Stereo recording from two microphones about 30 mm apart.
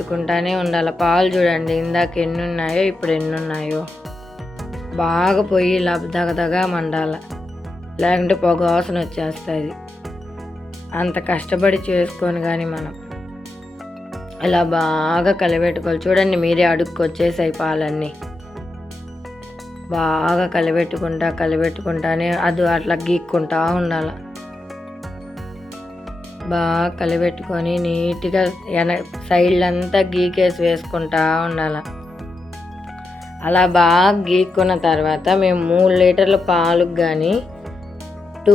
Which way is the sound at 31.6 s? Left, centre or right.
Left.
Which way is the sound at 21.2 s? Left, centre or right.
Centre.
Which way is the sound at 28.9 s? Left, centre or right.
Left.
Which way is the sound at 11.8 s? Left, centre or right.
Left.